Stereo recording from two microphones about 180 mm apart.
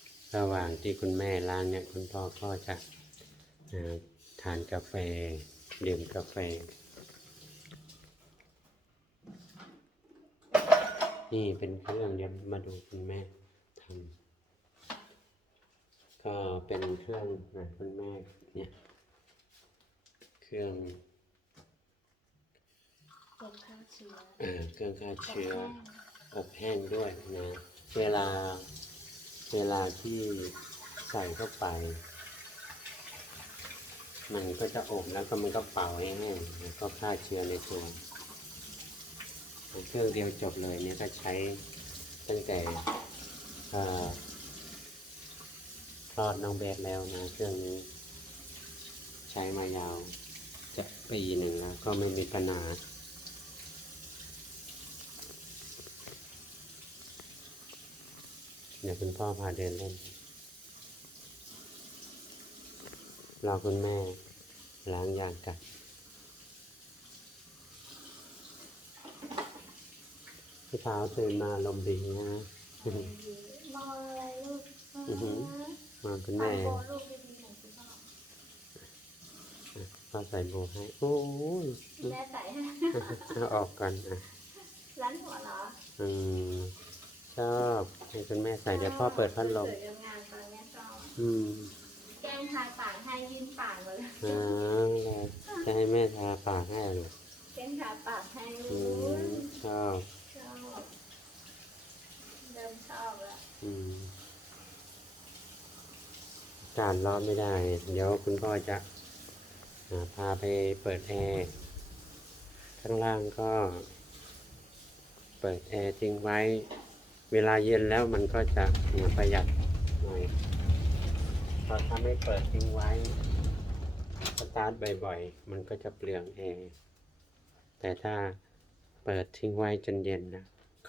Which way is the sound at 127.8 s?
Centre (ahead or behind).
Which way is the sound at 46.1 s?
10° left (ahead or behind).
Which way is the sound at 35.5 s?
25° left (ahead or behind).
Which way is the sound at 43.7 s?
30° left (ahead or behind).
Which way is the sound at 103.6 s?
30° left (ahead or behind).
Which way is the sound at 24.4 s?
50° left (ahead or behind).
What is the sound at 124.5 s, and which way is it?
Speech, 10° left (ahead or behind).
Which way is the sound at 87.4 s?
15° left (ahead or behind).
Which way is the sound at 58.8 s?
5° right (ahead or behind).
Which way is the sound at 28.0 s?
25° left (ahead or behind).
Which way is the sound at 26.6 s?
45° left (ahead or behind).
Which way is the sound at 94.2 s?
20° left (ahead or behind).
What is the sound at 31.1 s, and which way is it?
Speech, 20° left (ahead or behind).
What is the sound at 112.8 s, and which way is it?
Speech, 10° left (ahead or behind).